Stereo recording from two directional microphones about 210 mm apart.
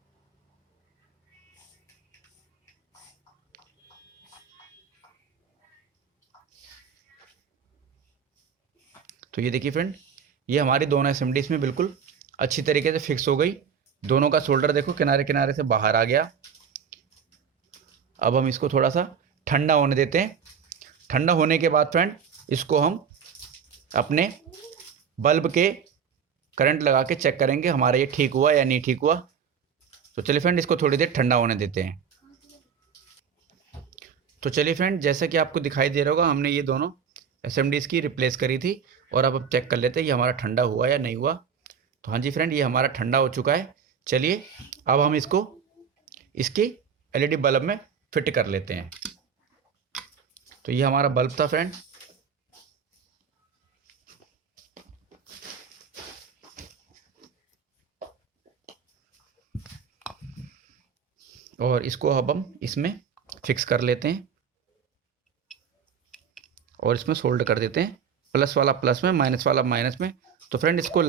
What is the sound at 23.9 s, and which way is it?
Speech, 40° right (ahead or behind).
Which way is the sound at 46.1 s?
40° right (ahead or behind).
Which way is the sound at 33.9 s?
40° right (ahead or behind).